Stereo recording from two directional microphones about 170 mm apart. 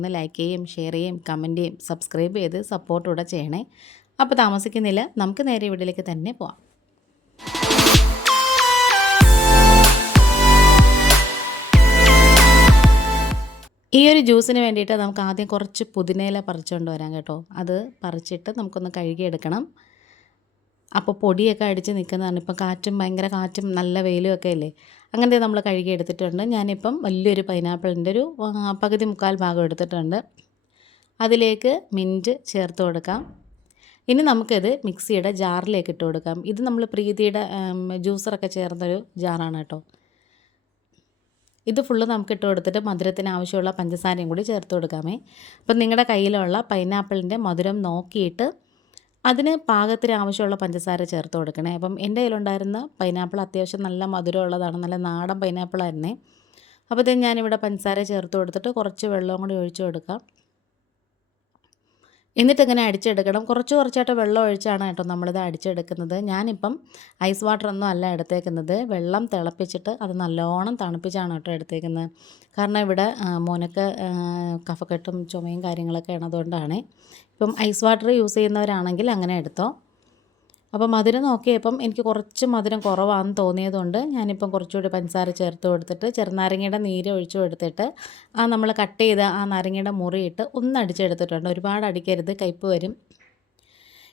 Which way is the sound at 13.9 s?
40° left (ahead or behind).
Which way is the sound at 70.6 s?
40° left (ahead or behind).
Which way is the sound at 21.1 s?
40° left (ahead or behind).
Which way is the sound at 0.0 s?
45° left (ahead or behind).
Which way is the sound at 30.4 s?
30° left (ahead or behind).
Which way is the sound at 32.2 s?
40° left (ahead or behind).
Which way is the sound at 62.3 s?
40° left (ahead or behind).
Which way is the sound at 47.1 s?
40° left (ahead or behind).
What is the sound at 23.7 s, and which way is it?
A woman's voice, 40° left (ahead or behind).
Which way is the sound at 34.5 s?
35° left (ahead or behind).